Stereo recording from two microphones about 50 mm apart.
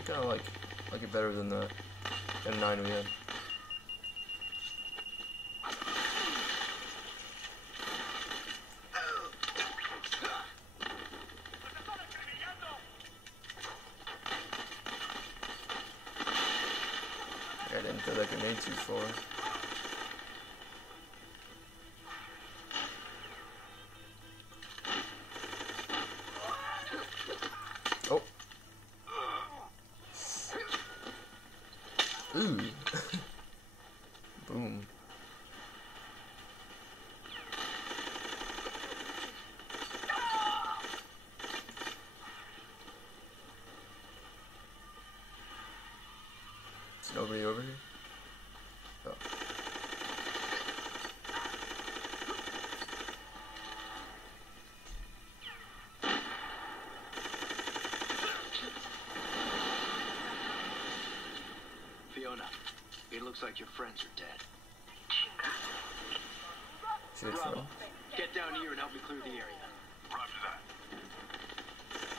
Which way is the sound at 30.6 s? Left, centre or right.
Centre.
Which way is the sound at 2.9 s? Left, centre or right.
Centre.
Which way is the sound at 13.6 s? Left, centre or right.
Centre.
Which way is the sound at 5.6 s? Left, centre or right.
Centre.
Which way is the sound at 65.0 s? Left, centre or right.
Centre.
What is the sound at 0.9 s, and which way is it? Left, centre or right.
Speech, left.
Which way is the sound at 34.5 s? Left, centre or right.
Left.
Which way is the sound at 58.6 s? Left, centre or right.
Centre.